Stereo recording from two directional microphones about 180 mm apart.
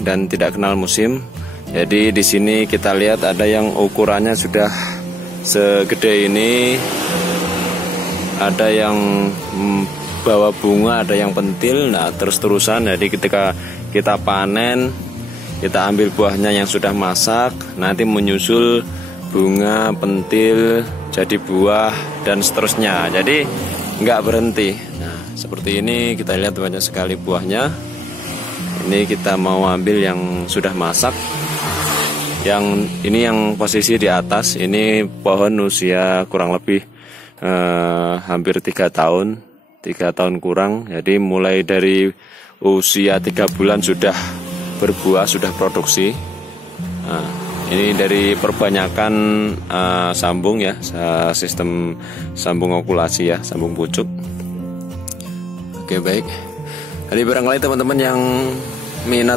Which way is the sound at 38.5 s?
5° right (ahead or behind).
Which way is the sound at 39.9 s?
10° right (ahead or behind).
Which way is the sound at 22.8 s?
5° right (ahead or behind).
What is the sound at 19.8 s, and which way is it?
Speech, 15° left (ahead or behind).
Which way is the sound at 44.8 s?
15° left (ahead or behind).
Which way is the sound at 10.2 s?
5° left (ahead or behind).